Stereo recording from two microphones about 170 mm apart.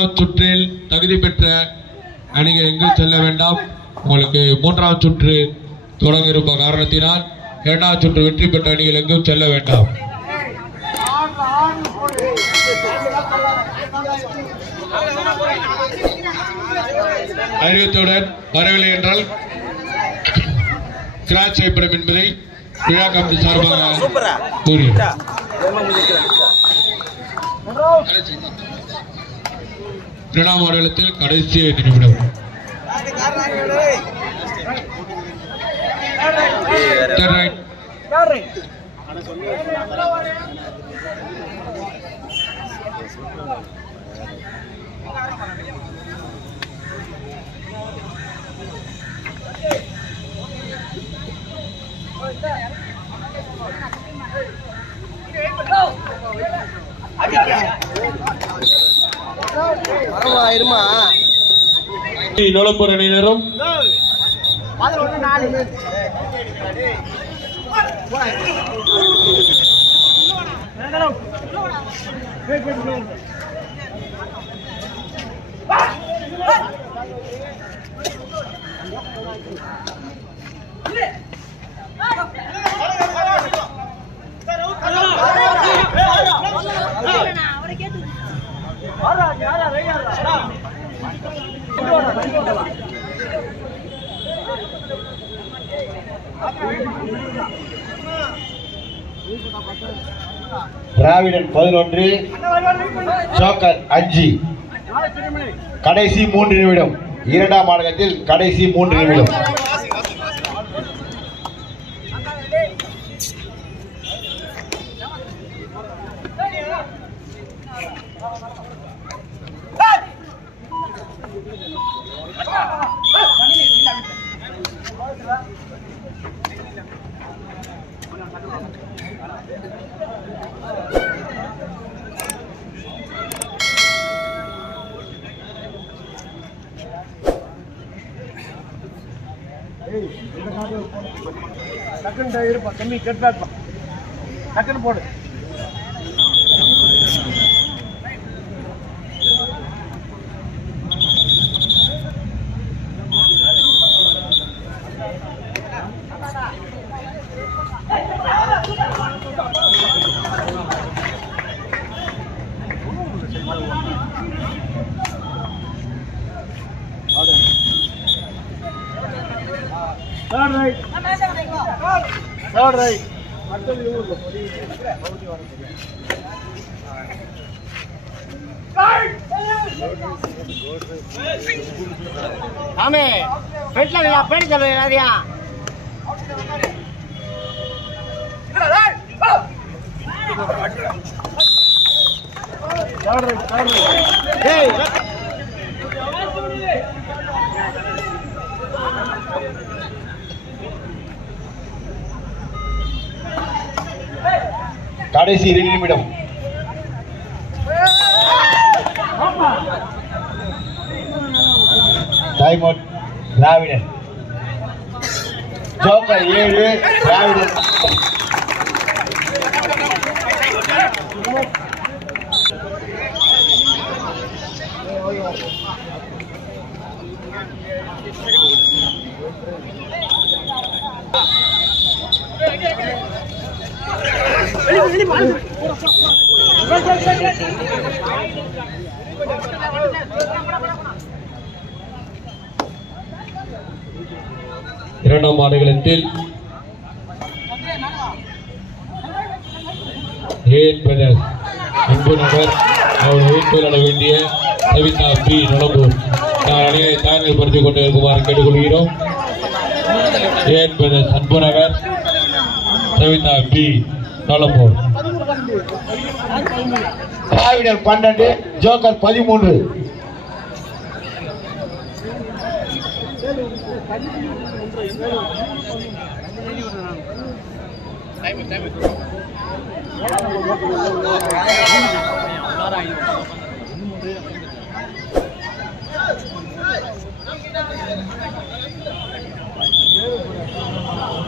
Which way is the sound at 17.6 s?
55° right (ahead or behind).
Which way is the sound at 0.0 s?
85° right.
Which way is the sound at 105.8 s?
Centre (ahead or behind).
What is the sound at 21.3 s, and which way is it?
A man's voice, 55° right (ahead or behind).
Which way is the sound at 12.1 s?
Centre (ahead or behind).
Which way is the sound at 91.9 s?
25° left (ahead or behind).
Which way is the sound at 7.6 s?
80° right.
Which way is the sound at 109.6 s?
80° right.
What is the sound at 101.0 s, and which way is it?
A man's voice, 5° right (ahead or behind).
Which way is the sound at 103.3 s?
5° left (ahead or behind).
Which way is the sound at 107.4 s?
5° right (ahead or behind).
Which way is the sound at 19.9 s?
65° right (ahead or behind).